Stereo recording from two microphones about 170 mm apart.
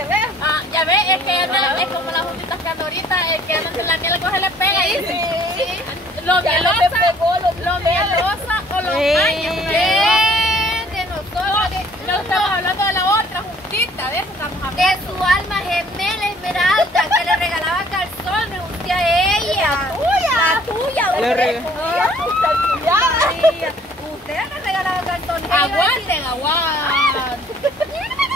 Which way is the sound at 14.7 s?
Centre (ahead or behind).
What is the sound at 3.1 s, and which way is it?
Speech, 20° left (ahead or behind).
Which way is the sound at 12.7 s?
15° left (ahead or behind).